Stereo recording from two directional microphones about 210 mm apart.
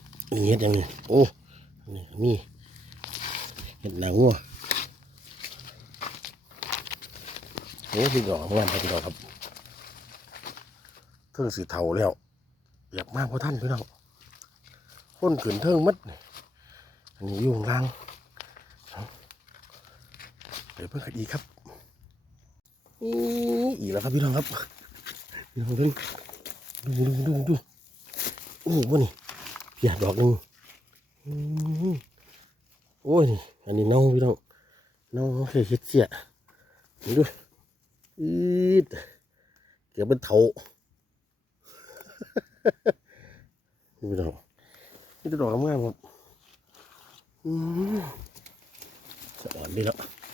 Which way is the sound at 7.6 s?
45° left (ahead or behind).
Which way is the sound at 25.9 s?
50° left (ahead or behind).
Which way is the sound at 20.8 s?
15° right (ahead or behind).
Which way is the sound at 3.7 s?
35° right (ahead or behind).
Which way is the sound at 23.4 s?
5° right (ahead or behind).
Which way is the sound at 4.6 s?
35° left (ahead or behind).